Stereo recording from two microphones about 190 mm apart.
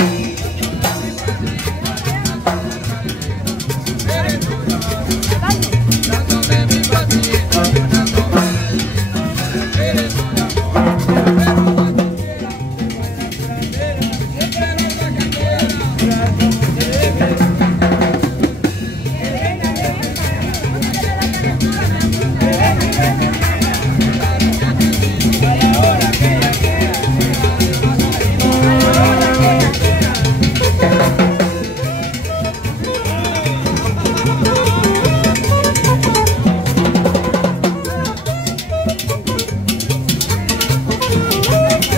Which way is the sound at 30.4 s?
60° left (ahead or behind).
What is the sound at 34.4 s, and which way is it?
Music, 35° left (ahead or behind).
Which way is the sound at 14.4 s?
60° left (ahead or behind).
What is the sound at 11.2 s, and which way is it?
Music, 10° left (ahead or behind).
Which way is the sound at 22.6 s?
55° left (ahead or behind).